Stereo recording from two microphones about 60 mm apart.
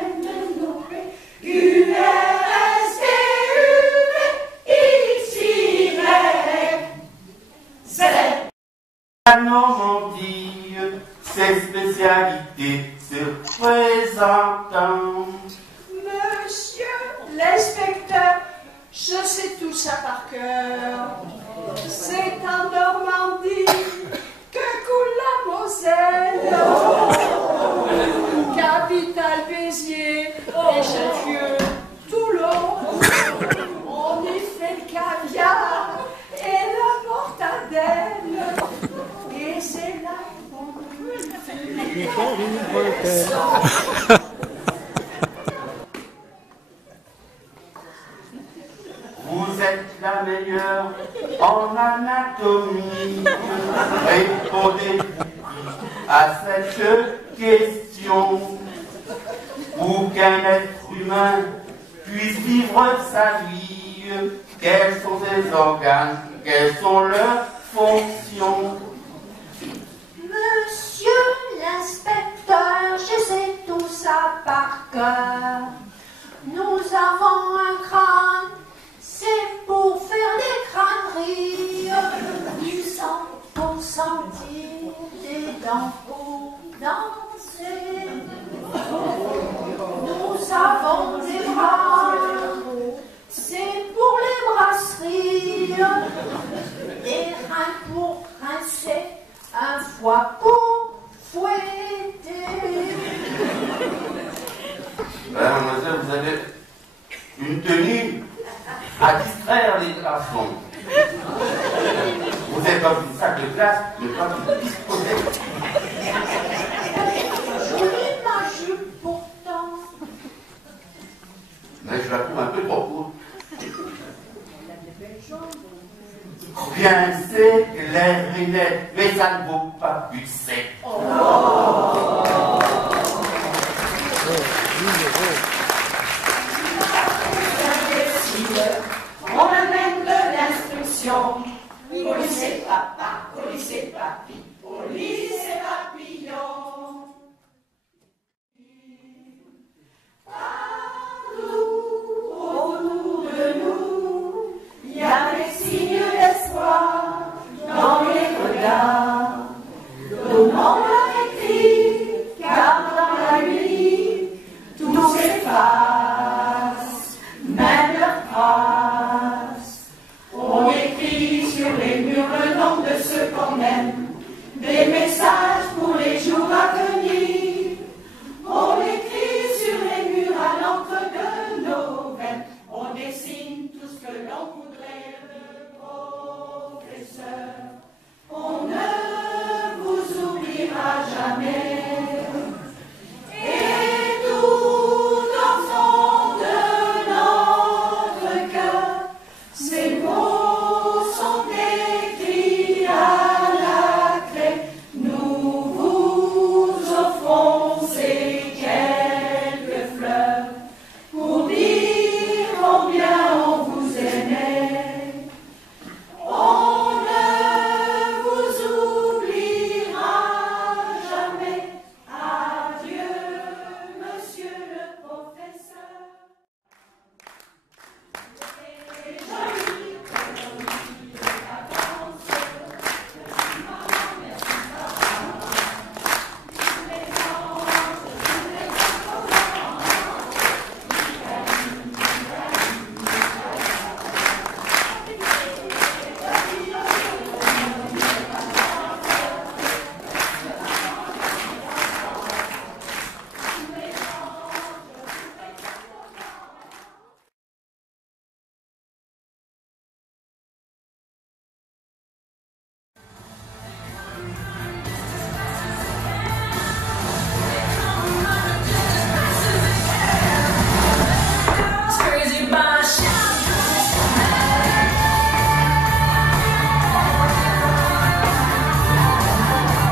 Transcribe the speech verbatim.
La Normandie, ses spécialités se présentant. Monsieur l'inspecteur, je sais tout ça par cœur. C'est en Normandie que coule la Moselle, capitale Béziers et chef-lieu Toulon. On y fait le caviar et la mortadelle, et c'est là qu'on Vous êtes la meilleure en anatomie. Répondez-vous à cette question. Pour qu'un être humain puisse vivre sa vie, quels sont ses organes, quelles sont leurs fonctions? Monsieur l'inspecteur, je sais tout ça par cœur. Nous avons un crâne, c'est pour faire des crâneries. Du sang pour sentir, des dents pour danser. Nous avons des bras, c'est pour les brasseries. Des reins pour rincer, un foie pour fouetter. Ben, mademoiselle, vous avez une tenue à distraire les garçons. Vous êtes dans une salle de classe, mais pas une discothèque. Jolie ma jupe pourtant. Mais je la trouve un peu trop courte. Bien c'est clair et net, mais ça ne vaut pas plus sec. Oh. On amène de l'instruction. Au lycée papa, au lycée papi, au lycée papillon. Partout autour de nous, il y a des signes d'espoir dans les regards. Nos noms écrits, car dans la nuit, tout s'efface, même leurs traces. On écrit sur les murs le nom de ceux qu'on aime, des messages pour les jours à venir. On écrit sur les murs à l'encre de nos veines, on dessine tout ce que l'on voudrait de professeur. On ne vous oubliera jamais. Et tout au fond de notre cœur, ces mots sont écrits à la craie. Nous vous offrons ces quelques fleurs pour dire combien on vous aimait. On ne vous oubliera jamais. Adieu, monsieur le professeur. Les jolies colonies de vacances, merci maman, merci papa. Tous les anges, tous les enfants, Italie, Italie,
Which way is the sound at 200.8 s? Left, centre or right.
Centre.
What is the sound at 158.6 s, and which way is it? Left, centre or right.
A capella, centre.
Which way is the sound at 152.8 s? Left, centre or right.
Centre.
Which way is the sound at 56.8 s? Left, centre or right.
Centre.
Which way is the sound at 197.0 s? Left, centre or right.
Centre.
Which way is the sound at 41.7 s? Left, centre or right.
Centre.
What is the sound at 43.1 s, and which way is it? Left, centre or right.
Chuckle, centre.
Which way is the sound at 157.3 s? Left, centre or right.
Centre.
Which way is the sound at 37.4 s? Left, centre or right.
Centre.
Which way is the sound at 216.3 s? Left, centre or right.
Centre.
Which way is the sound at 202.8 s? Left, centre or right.
Centre.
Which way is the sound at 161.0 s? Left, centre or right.
Centre.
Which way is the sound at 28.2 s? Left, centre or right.
Centre.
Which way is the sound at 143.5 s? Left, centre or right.
Centre.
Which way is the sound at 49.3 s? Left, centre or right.
Centre.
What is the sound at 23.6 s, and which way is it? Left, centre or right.
Cough, right.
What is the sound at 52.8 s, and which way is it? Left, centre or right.
Speech, centre.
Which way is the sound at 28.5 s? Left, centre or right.
Centre.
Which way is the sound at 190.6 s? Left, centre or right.
Centre.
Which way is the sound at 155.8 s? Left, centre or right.
Left.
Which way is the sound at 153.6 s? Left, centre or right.
Centre.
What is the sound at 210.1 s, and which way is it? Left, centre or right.
A capella, centre.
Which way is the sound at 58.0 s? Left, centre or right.
Centre.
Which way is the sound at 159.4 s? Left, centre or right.
Centre.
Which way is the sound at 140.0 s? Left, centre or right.
Centre.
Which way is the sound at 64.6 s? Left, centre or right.
Left.